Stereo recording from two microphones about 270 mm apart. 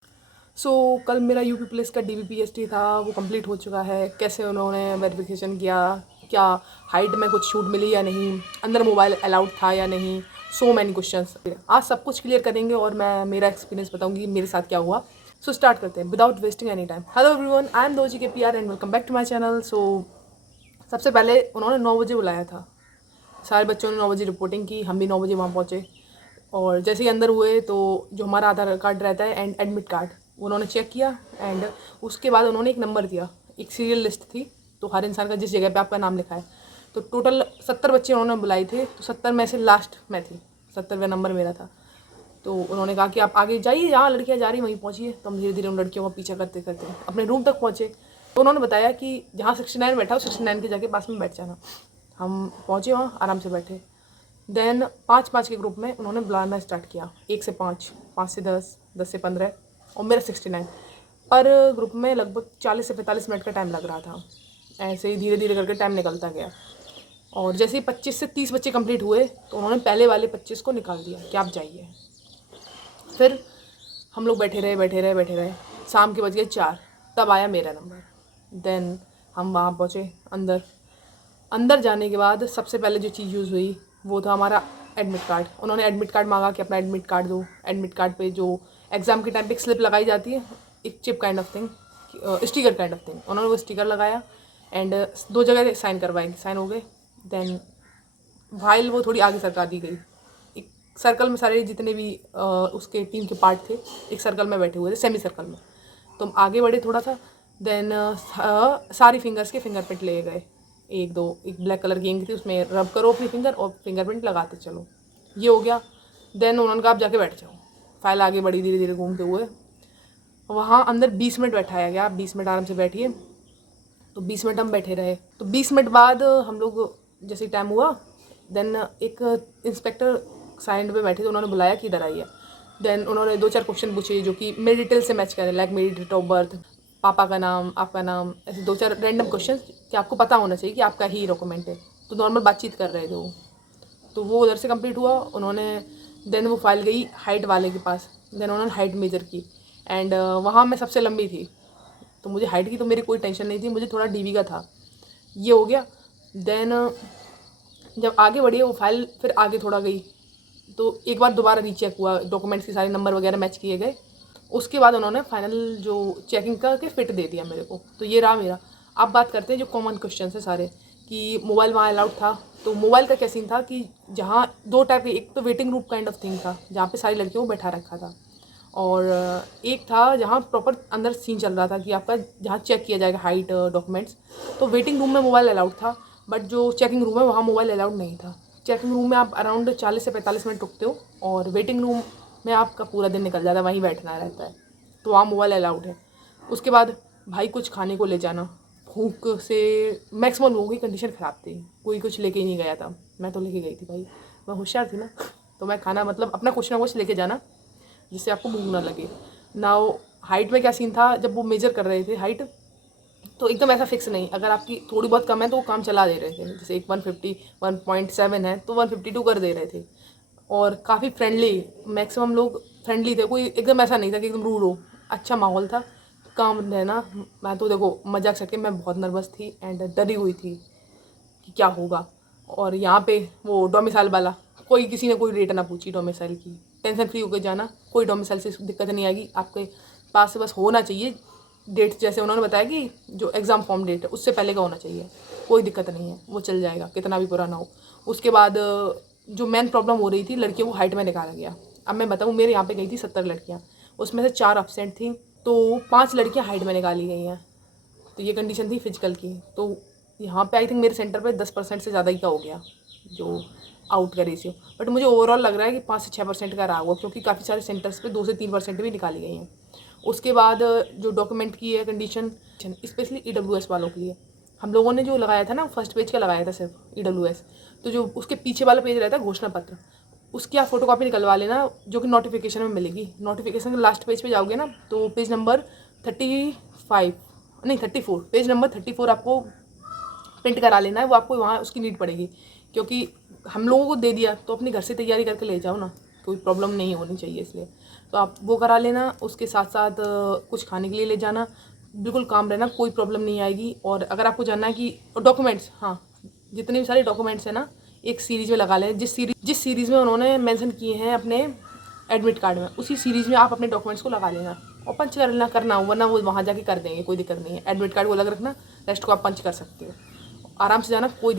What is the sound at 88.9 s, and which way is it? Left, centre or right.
A woman's voice, centre.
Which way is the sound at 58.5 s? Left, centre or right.
Centre.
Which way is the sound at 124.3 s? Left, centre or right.
Centre.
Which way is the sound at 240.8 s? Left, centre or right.
Centre.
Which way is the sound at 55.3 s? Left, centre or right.
Centre.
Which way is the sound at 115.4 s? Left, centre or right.
Centre.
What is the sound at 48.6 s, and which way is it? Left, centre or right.
Speech, centre.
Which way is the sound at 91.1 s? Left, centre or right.
Centre.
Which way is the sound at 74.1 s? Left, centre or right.
Centre.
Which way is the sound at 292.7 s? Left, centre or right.
Centre.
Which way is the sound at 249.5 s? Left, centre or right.
Centre.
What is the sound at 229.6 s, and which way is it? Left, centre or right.
Speech, centre.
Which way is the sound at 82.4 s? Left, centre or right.
Centre.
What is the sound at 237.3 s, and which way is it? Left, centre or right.
Speech, centre.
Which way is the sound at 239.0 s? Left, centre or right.
Centre.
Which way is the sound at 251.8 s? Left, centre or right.
Centre.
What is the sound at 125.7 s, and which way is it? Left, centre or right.
Speech, centre.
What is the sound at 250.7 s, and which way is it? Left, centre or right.
Speech, centre.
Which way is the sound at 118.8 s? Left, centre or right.
Centre.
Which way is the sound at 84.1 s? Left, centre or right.
Centre.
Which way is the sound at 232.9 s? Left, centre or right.
Centre.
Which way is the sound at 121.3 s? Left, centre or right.
Centre.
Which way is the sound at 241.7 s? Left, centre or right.
Centre.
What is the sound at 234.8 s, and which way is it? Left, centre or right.
Speech, centre.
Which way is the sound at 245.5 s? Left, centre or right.
Centre.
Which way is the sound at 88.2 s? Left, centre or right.
Centre.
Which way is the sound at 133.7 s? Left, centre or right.
Centre.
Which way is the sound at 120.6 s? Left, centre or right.
Centre.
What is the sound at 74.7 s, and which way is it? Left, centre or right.
A woman's voice, centre.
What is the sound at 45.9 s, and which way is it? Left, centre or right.
Speech, centre.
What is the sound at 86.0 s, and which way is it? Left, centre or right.
A woman's voice, centre.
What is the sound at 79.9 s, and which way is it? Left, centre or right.
Speech, centre.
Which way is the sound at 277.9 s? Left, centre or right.
Centre.